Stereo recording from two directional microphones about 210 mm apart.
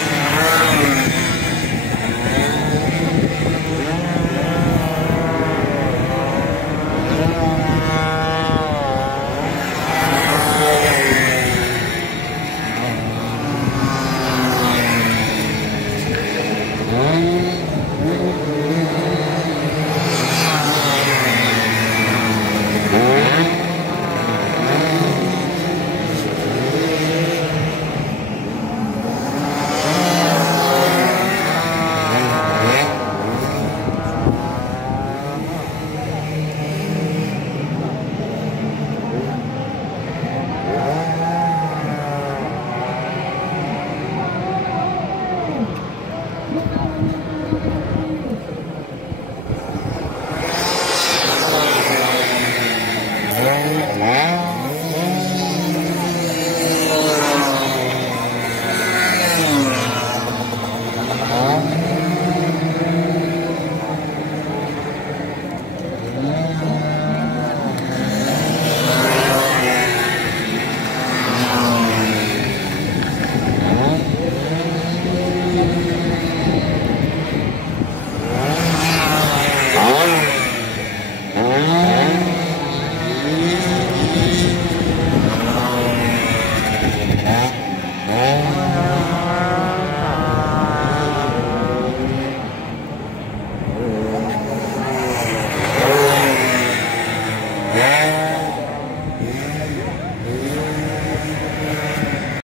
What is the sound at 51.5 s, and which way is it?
Music, 25° right (ahead or behind).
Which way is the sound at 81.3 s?
55° right (ahead or behind).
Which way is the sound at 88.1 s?
55° right (ahead or behind).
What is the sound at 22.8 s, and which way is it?
Vehicle, 55° right (ahead or behind).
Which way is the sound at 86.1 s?
65° right (ahead or behind).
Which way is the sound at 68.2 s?
45° left (ahead or behind).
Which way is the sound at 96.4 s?
70° right (ahead or behind).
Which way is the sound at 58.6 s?
50° left (ahead or behind).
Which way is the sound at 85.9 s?
40° right (ahead or behind).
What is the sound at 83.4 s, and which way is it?
Vehicle, 65° right (ahead or behind).